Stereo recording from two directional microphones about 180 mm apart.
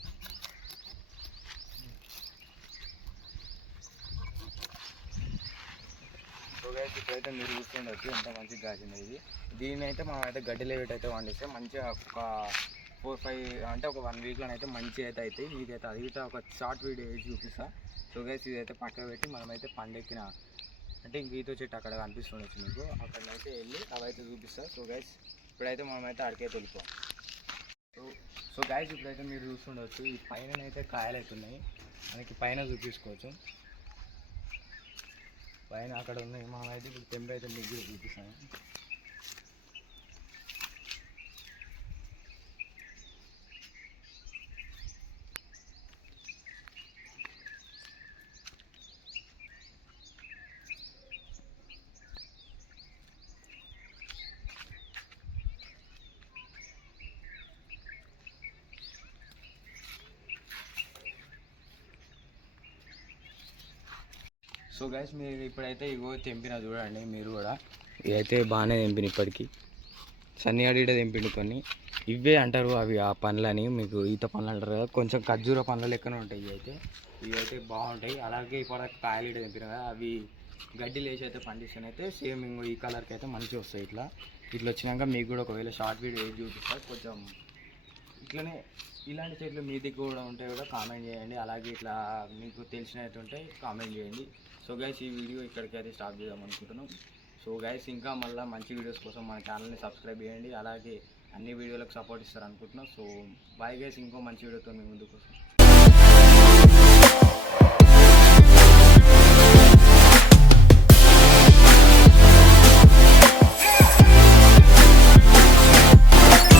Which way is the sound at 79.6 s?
10° right (ahead or behind).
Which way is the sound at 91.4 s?
10° right (ahead or behind).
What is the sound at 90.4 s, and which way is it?
Speech, centre (ahead or behind).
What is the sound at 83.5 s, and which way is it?
Speech, 20° right (ahead or behind).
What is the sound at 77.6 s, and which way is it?
Speech, 25° right (ahead or behind).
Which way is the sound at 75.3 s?
30° right (ahead or behind).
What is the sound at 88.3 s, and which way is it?
Speech, 5° right (ahead or behind).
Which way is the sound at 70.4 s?
50° right (ahead or behind).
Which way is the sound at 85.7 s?
10° right (ahead or behind).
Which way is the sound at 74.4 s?
30° right (ahead or behind).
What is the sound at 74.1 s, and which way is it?
Speech, 20° right (ahead or behind).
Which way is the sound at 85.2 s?
25° right (ahead or behind).